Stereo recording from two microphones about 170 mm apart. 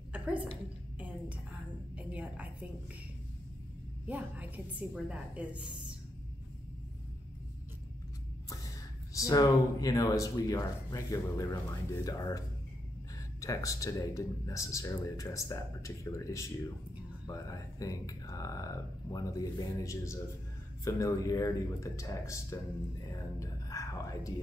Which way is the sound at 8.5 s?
20° left (ahead or behind).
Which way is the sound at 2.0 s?
10° right (ahead or behind).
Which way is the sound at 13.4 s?
20° left (ahead or behind).